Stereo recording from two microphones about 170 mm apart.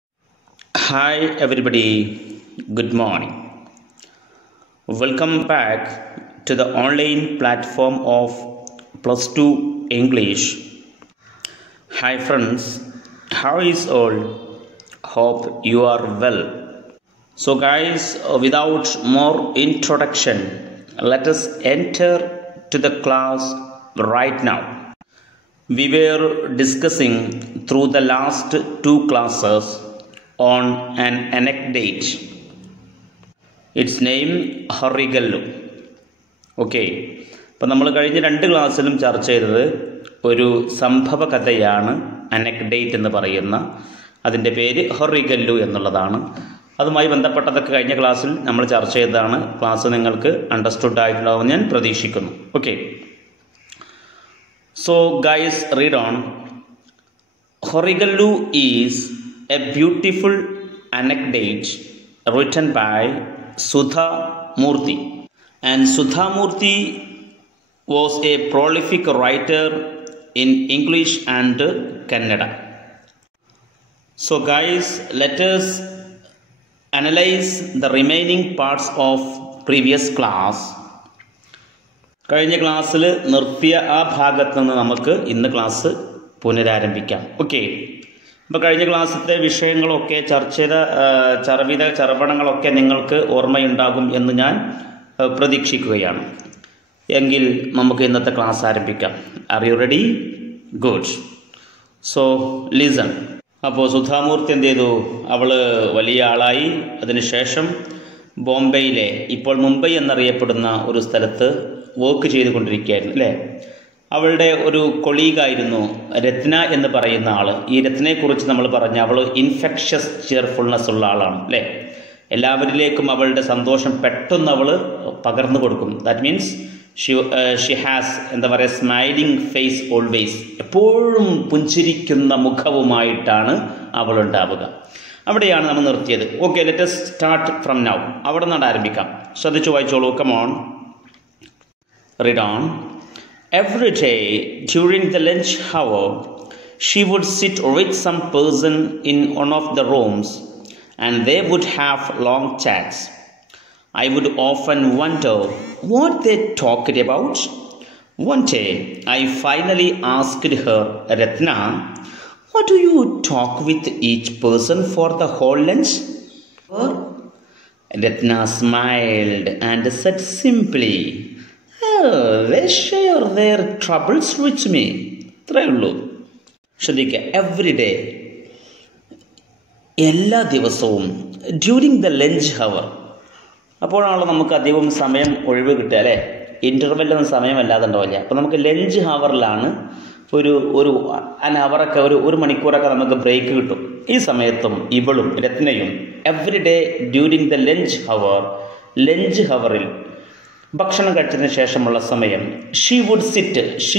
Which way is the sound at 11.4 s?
30° right (ahead or behind).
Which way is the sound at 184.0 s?
40° right (ahead or behind).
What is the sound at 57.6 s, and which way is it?
A man's voice, 30° right (ahead or behind).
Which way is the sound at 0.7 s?
35° right (ahead or behind).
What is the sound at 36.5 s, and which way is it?
A man's voice, 35° right (ahead or behind).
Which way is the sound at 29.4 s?
30° right (ahead or behind).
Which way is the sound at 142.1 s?
35° right (ahead or behind).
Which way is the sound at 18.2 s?
30° right (ahead or behind).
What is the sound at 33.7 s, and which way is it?
A man's voice, 35° right (ahead or behind).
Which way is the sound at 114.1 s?
40° right (ahead or behind).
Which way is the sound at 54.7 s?
35° right (ahead or behind).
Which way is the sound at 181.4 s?
35° right (ahead or behind).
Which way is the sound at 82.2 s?
40° right (ahead or behind).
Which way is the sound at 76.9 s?
40° right (ahead or behind).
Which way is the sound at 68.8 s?
35° right (ahead or behind).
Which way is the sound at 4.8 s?
35° right (ahead or behind).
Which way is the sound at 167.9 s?
45° right (ahead or behind).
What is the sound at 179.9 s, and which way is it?
A man's voice, 35° right (ahead or behind).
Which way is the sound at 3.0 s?
30° right (ahead or behind).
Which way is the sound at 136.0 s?
35° right (ahead or behind).